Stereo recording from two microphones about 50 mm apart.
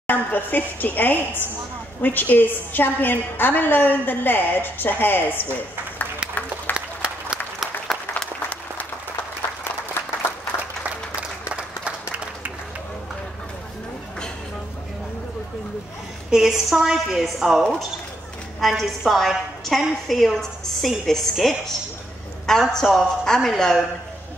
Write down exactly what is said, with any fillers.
Number fifty-eight, which is champion Amilone the Laird to Hareswith. He is five years old and is by Tenfield Seabiscuit out of Amilone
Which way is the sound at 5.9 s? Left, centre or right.
Left.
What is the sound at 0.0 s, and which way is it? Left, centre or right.
A woman's voice, left.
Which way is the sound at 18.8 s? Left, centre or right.
Centre.